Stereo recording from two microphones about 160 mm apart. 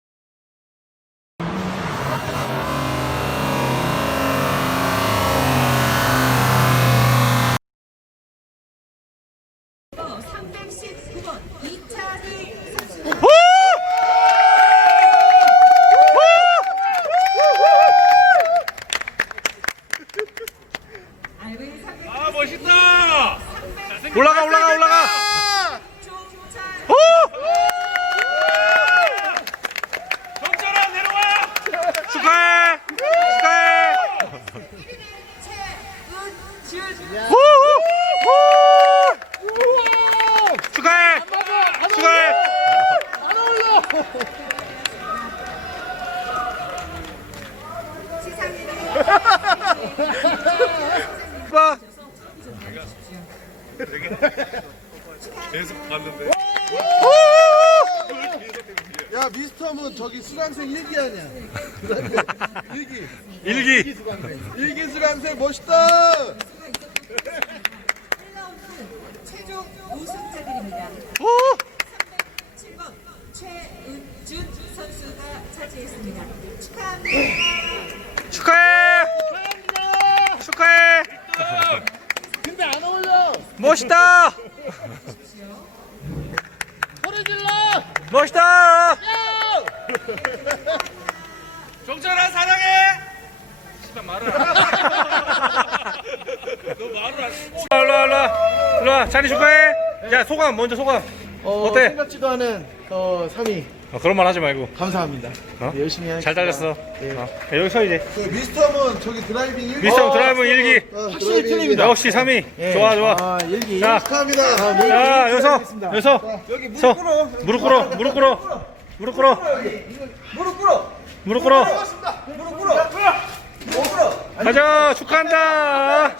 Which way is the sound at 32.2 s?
Centre (ahead or behind).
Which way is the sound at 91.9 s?
60° right (ahead or behind).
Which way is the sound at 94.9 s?
30° left (ahead or behind).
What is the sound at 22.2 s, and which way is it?
A man's voice, 65° right (ahead or behind).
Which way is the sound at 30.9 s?
65° right (ahead or behind).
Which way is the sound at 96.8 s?
65° right (ahead or behind).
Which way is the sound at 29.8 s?
25° right (ahead or behind).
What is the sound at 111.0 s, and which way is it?
Speech, 35° right (ahead or behind).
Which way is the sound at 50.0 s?
70° left (ahead or behind).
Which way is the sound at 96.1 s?
45° right (ahead or behind).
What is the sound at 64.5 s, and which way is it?
A man's voice, 45° left (ahead or behind).